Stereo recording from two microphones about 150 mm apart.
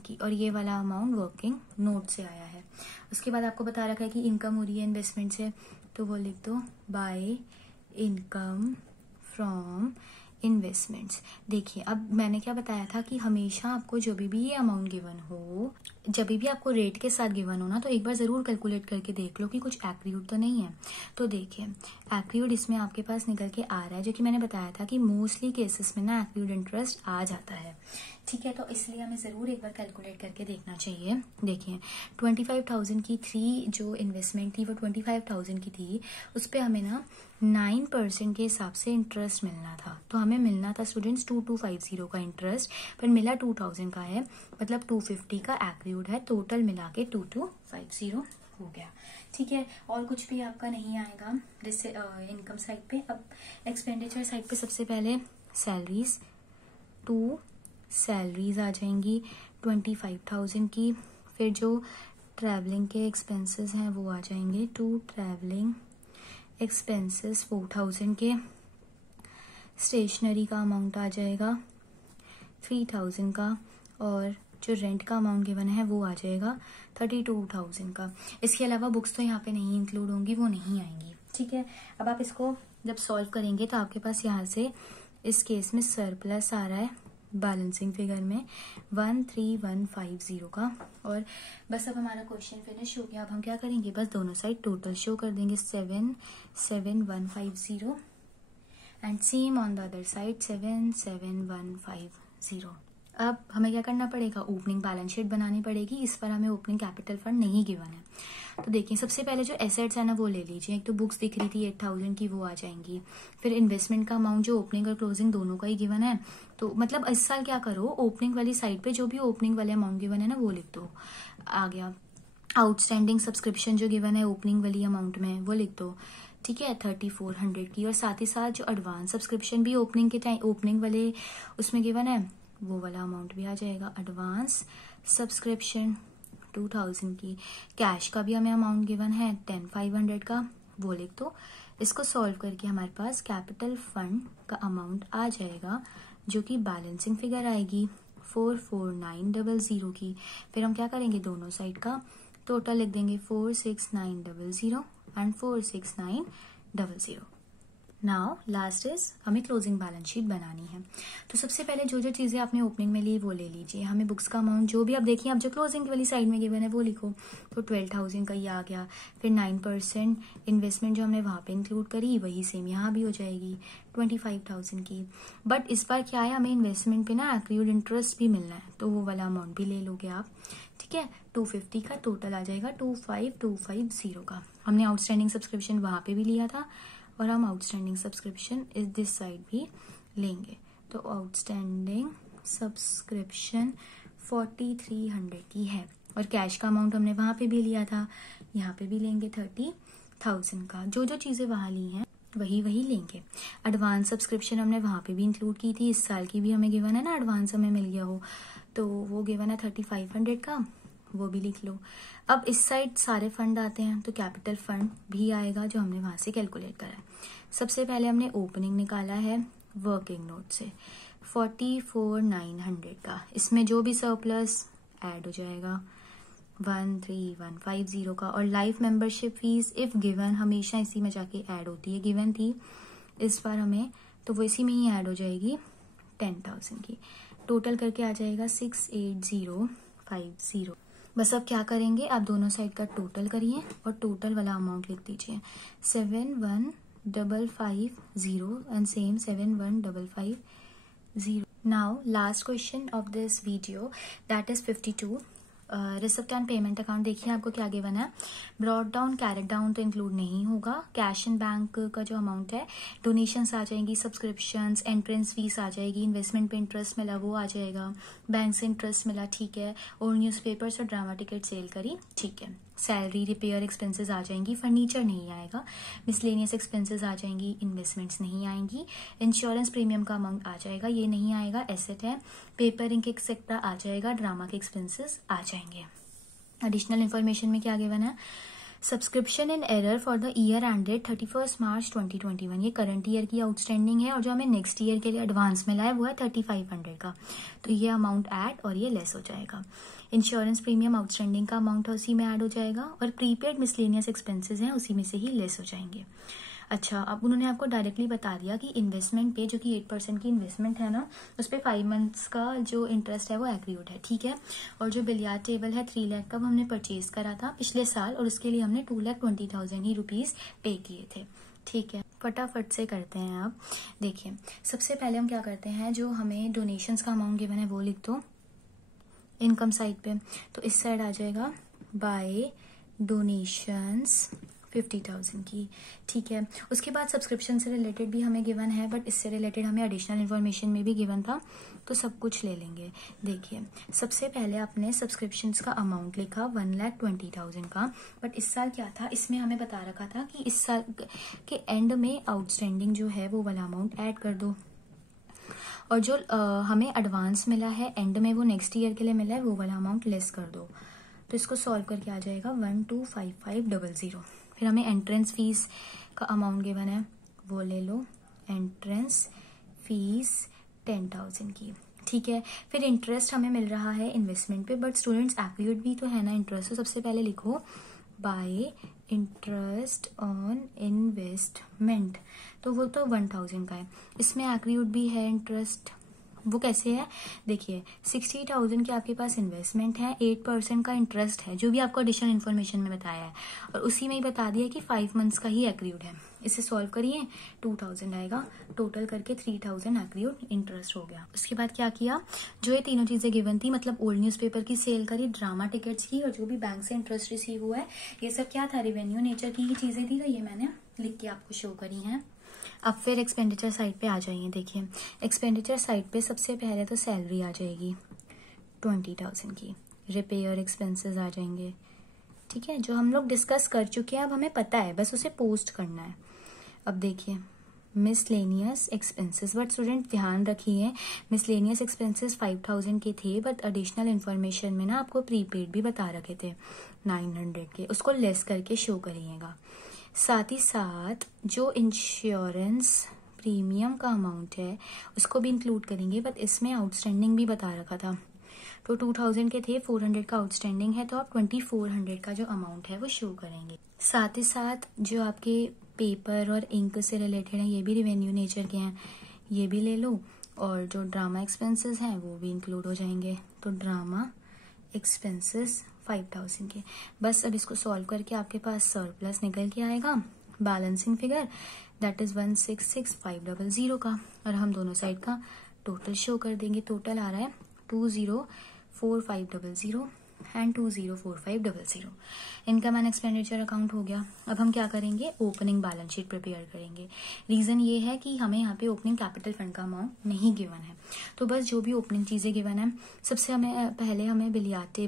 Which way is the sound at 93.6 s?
35° right (ahead or behind).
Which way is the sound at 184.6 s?
35° right (ahead or behind).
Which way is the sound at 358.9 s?
55° right (ahead or behind).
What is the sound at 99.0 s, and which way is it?
A woman's voice, 65° right (ahead or behind).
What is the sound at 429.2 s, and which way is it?
A woman's voice, 45° right (ahead or behind).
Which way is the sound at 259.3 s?
35° right (ahead or behind).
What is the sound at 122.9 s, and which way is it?
A woman's voice, 30° right (ahead or behind).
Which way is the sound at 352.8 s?
55° right (ahead or behind).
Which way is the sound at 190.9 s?
25° right (ahead or behind).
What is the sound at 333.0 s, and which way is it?
A woman's voice, 75° right (ahead or behind).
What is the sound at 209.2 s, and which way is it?
A woman's voice, 40° right (ahead or behind).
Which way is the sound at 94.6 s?
35° right (ahead or behind).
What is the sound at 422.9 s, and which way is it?
Speech, 50° right (ahead or behind).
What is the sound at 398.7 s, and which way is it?
Speech, 65° right (ahead or behind).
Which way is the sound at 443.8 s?
40° right (ahead or behind).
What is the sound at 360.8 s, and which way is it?
A woman's voice, 60° right (ahead or behind).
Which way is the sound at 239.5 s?
25° right (ahead or behind).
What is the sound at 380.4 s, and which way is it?
Speech, 45° right (ahead or behind).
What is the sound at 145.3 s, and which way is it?
A woman's voice, 40° right (ahead or behind).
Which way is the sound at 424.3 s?
55° right (ahead or behind).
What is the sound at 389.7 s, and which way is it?
Speech, 45° right (ahead or behind).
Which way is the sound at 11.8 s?
50° right (ahead or behind).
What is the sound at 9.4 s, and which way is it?
A woman's voice, 45° right (ahead or behind).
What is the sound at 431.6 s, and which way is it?
A woman's voice, 35° right (ahead or behind).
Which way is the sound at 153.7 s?
40° right (ahead or behind).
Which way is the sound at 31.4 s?
35° right (ahead or behind).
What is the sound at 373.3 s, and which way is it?
A woman's voice, 60° right (ahead or behind).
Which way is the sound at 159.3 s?
50° right (ahead or behind).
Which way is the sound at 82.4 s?
35° right (ahead or behind).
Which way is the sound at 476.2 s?
45° right (ahead or behind).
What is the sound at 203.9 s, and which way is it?
A woman's voice, 45° right (ahead or behind).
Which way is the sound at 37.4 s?
50° right (ahead or behind).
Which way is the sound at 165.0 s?
35° right (ahead or behind).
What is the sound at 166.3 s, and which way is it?
A woman's voice, 60° right (ahead or behind).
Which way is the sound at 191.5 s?
50° right (ahead or behind).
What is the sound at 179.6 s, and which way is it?
A woman's voice, 55° right (ahead or behind).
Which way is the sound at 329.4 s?
30° right (ahead or behind).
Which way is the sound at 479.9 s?
55° right (ahead or behind).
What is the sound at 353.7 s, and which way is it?
Speech, 50° right (ahead or behind).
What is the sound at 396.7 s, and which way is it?
Speech, 55° right (ahead or behind).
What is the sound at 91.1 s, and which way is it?
Speech, 70° right (ahead or behind).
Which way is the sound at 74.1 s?
50° right (ahead or behind).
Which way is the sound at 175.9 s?
35° right (ahead or behind).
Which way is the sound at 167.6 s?
50° right (ahead or behind).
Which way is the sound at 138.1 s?
40° right (ahead or behind).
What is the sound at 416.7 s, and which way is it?
A woman's voice, 40° right (ahead or behind).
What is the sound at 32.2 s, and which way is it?
Speech, 50° right (ahead or behind).